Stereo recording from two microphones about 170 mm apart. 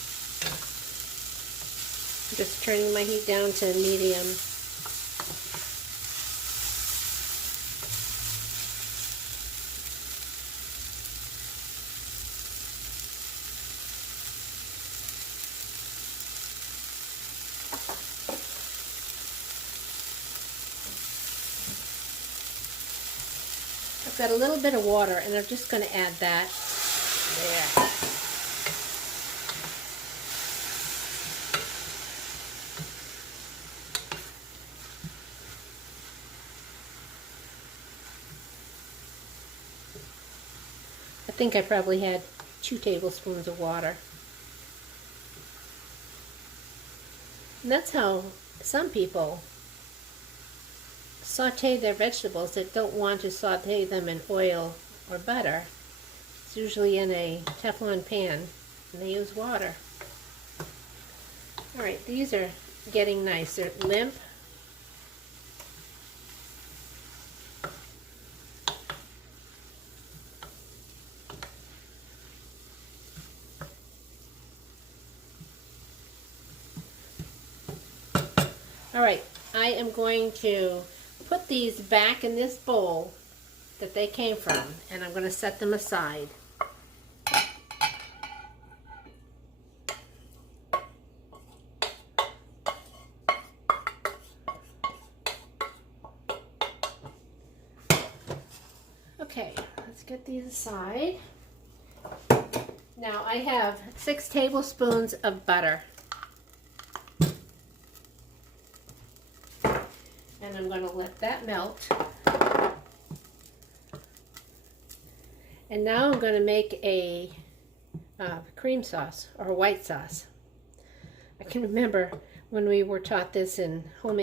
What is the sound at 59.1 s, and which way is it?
Speech, 40° right (ahead or behind).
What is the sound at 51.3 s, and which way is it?
Speech, 40° right (ahead or behind).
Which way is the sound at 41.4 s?
25° right (ahead or behind).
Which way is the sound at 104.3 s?
20° right (ahead or behind).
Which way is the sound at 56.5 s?
40° right (ahead or behind).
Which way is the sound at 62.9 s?
45° right (ahead or behind).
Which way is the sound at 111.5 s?
10° left (ahead or behind).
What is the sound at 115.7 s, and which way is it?
Speech, 45° right (ahead or behind).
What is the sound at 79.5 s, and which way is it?
A woman's voice, 40° right (ahead or behind).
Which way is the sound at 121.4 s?
35° right (ahead or behind).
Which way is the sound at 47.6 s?
35° right (ahead or behind).